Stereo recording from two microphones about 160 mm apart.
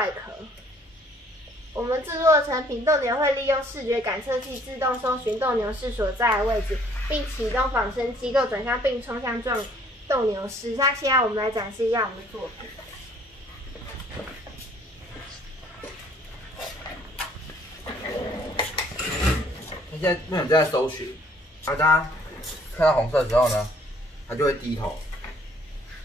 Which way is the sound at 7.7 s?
5° right (ahead or behind).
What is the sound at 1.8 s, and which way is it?
A woman's voice, 15° right (ahead or behind).